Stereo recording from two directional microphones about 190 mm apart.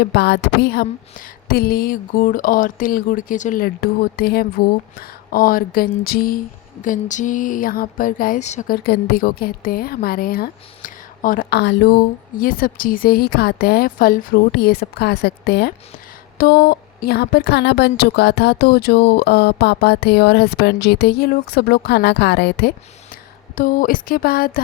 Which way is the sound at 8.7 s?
55° left (ahead or behind).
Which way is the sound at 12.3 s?
50° left (ahead or behind).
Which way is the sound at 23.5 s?
45° left (ahead or behind).